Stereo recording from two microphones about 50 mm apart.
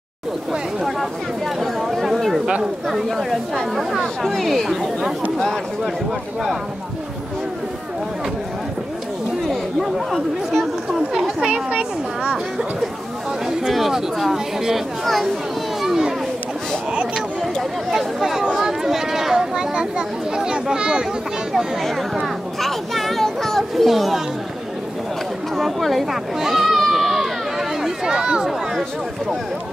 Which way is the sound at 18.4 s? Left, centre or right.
Centre.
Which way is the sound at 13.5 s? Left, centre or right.
Centre.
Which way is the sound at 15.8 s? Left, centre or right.
Centre.